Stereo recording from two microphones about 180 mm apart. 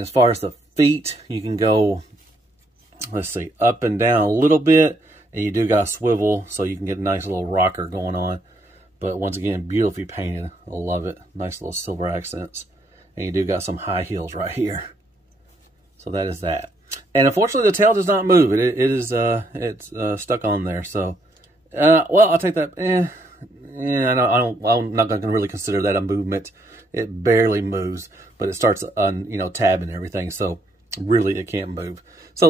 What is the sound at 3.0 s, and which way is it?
Speech, 15° right (ahead or behind).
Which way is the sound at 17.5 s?
15° right (ahead or behind).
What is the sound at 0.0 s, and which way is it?
Speech, 35° right (ahead or behind).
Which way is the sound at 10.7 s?
15° right (ahead or behind).